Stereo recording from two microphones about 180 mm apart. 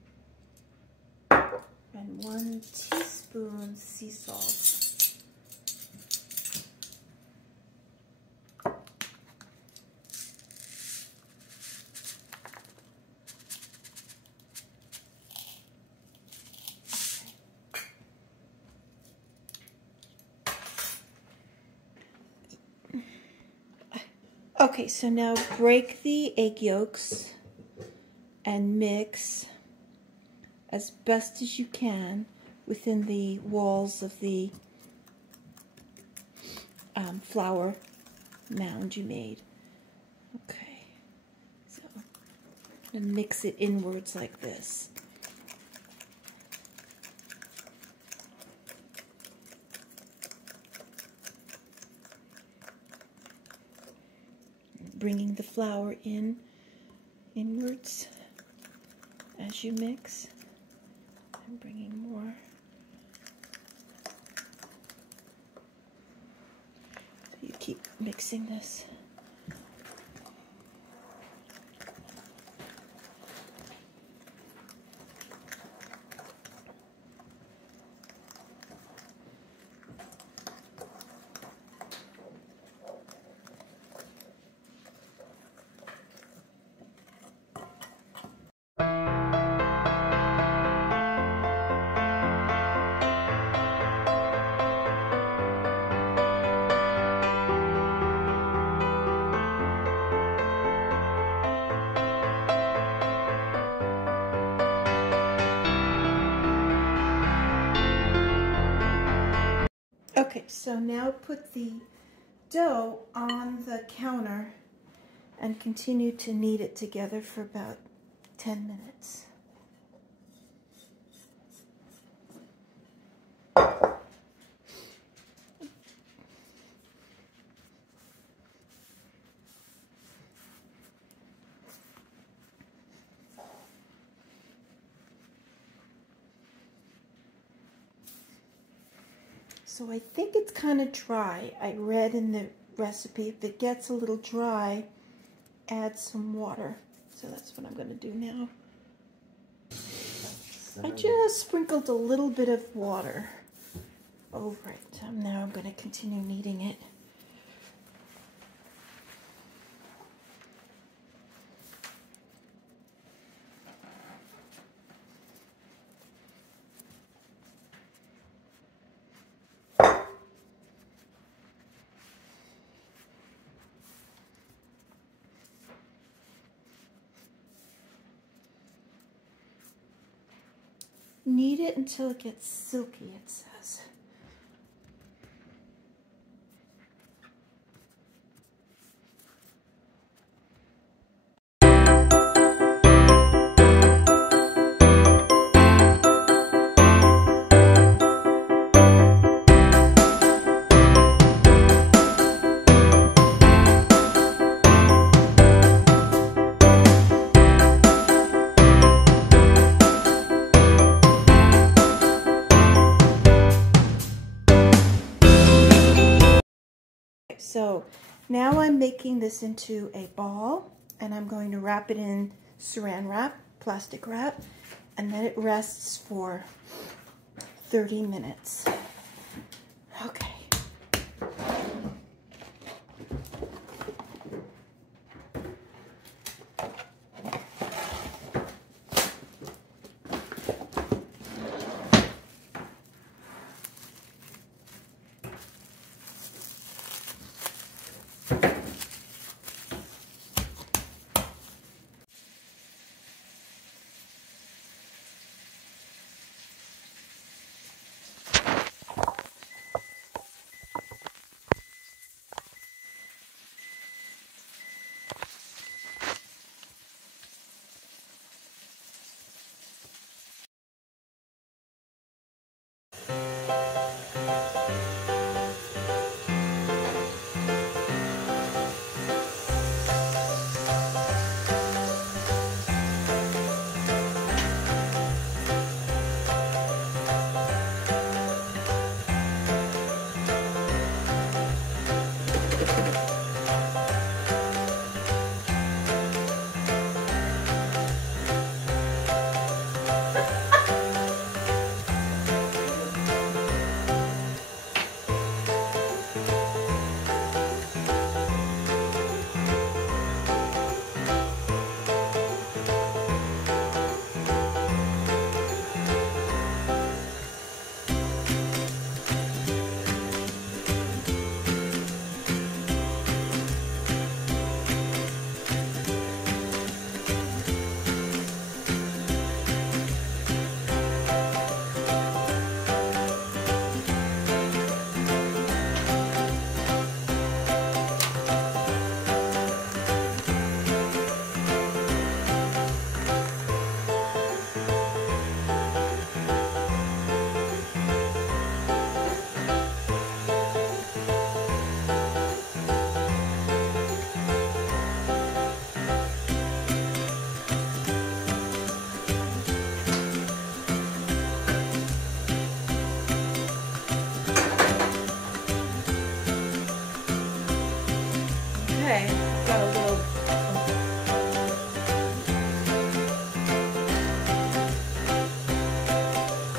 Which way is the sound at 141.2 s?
25° right (ahead or behind).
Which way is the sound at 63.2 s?
10° left (ahead or behind).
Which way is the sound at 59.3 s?
40° right (ahead or behind).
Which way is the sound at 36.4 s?
30° right (ahead or behind).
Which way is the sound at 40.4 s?
35° right (ahead or behind).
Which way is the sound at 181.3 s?
30° right (ahead or behind).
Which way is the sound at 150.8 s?
25° right (ahead or behind).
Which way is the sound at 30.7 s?
30° right (ahead or behind).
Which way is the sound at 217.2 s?
40° right (ahead or behind).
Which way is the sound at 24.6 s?
40° right (ahead or behind).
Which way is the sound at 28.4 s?
30° right (ahead or behind).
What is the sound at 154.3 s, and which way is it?
A woman's voice, 25° right (ahead or behind).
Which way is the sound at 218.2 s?
10° right (ahead or behind).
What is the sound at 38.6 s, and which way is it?
Speech, 30° right (ahead or behind).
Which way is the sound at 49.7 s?
5° left (ahead or behind).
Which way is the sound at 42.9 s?
30° right (ahead or behind).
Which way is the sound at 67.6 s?
35° right (ahead or behind).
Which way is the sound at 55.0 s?
40° right (ahead or behind).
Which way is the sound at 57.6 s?
35° right (ahead or behind).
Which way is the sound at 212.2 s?
Centre (ahead or behind).